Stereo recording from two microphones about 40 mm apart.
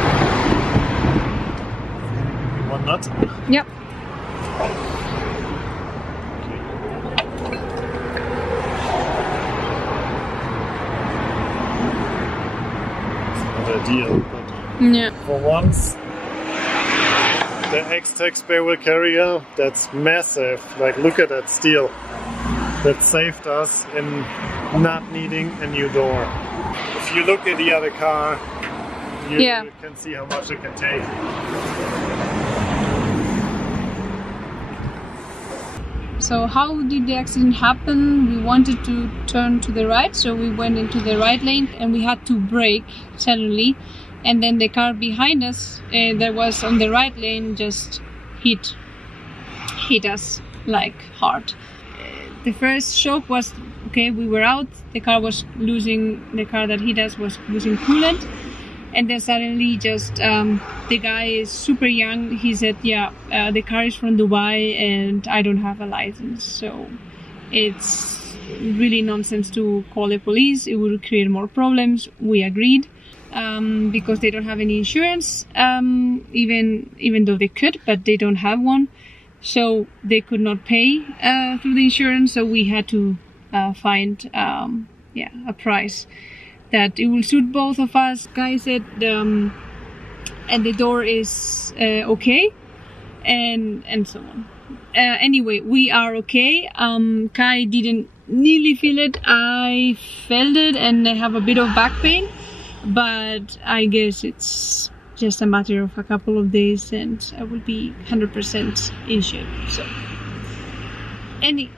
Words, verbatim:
One nut? Yep. Deal, but yeah. For once the X-Tex bevel carrier, that's massive. Like, look at that steel. That saved us in not needing a new door. If you look at the other car, you yeah. can see how much it can take. So how did the accident happen? We wanted to turn to the right, so we went into the right lane and we had to brake suddenly, and then the car behind us uh, that was on the right lane just hit hit us like hard. The first shock was, okay, we were out, the car was losing, the car that hit us was losing coolant, and then suddenly just um, the guy is super young. He said, yeah, uh, the car is from Dubai and I don't have a license, so it's really nonsense to call the police. It will create more problems. We agreed um, because they don't have any insurance, um, even even though they could, but they don't have one, so they could not pay uh, through the insurance. So we had to uh, find um, yeah a price that it will suit both of us. Guy said, um, and the door is uh, okay, and and so on. Uh, anyway, we are okay. Um, Kai didn't nearly feel it. I felt it, and I have a bit of back pain, but I guess it's just a matter of a couple of days, and I will be one hundred percent in shape. So, any.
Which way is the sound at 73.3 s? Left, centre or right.
Left.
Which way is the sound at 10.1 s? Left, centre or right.
Centre.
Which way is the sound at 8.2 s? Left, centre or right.
Centre.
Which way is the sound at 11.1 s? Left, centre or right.
Centre.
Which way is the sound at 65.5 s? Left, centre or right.
Centre.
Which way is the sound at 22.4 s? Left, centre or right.
Left.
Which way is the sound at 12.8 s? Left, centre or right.
Centre.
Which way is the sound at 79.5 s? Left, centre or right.
Centre.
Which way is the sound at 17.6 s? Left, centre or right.
Left.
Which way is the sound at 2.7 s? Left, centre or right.
Centre.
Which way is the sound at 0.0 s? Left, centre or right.
Left.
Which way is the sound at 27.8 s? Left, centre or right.
Left.